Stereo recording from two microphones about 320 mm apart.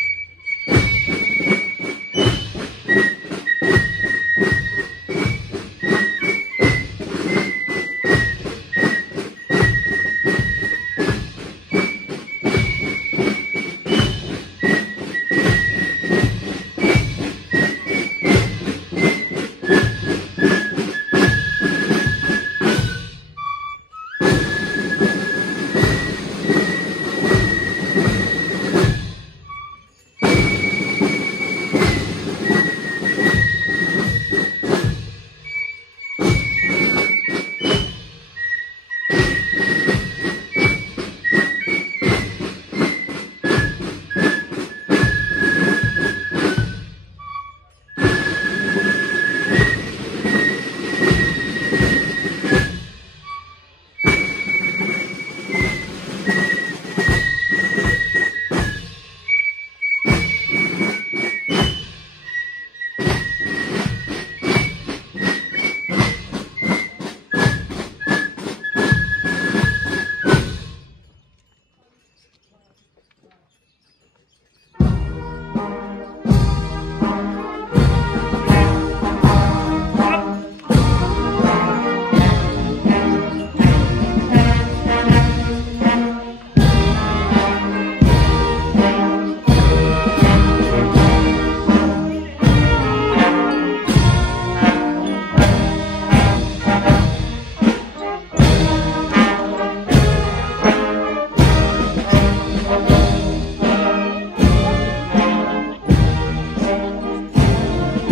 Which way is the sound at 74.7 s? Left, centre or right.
Centre.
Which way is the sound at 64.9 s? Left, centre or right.
Centre.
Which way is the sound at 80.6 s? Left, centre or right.
Centre.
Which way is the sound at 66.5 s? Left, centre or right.
Centre.